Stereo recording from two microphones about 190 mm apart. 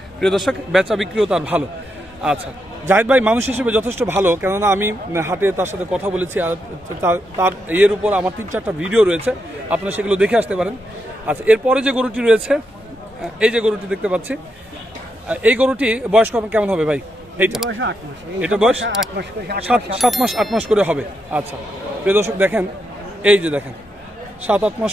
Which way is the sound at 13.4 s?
5° right (ahead or behind).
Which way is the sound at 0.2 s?
Centre (ahead or behind).